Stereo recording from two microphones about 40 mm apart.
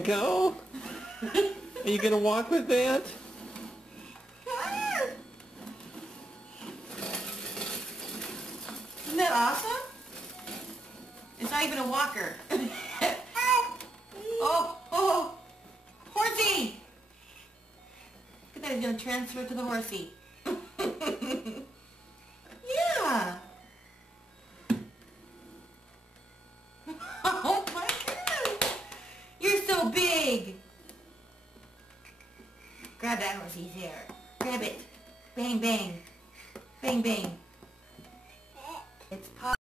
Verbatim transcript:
Go? Are you gonna walk with that? Isn't that awesome? It's not even a walker. Oh, oh, horsey! Look at that, he's gonna transfer to the horsey. Yeah. Oh my goodness! You're so big! Grab that horsey's hair. Grab it. Bang, bang. Bang, bang. It's pop.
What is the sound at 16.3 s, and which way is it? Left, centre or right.
A woman's voice, centre.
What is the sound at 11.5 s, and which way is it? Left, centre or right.
A woman's voice, centre.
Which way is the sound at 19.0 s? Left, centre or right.
Left.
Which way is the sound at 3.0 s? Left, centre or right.
Left.